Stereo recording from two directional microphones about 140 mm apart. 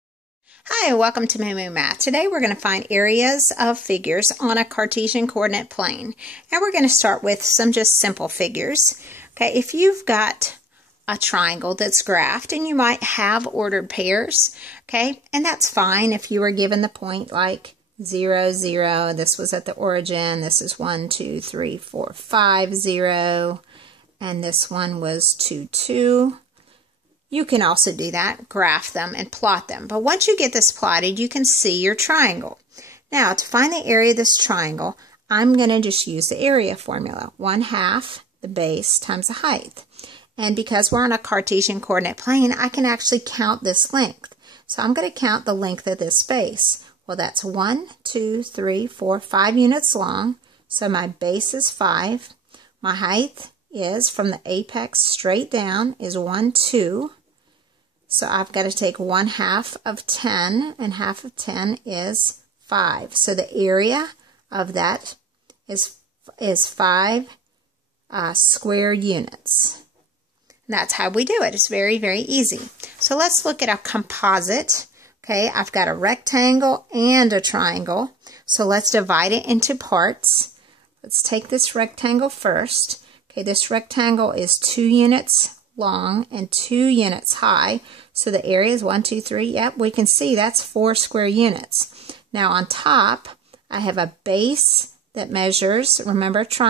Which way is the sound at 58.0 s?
35° right (ahead or behind).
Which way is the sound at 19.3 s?
45° right (ahead or behind).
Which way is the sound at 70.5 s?
20° right (ahead or behind).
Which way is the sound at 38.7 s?
45° right (ahead or behind).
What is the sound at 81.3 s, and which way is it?
Speech, 40° right (ahead or behind).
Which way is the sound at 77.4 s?
30° right (ahead or behind).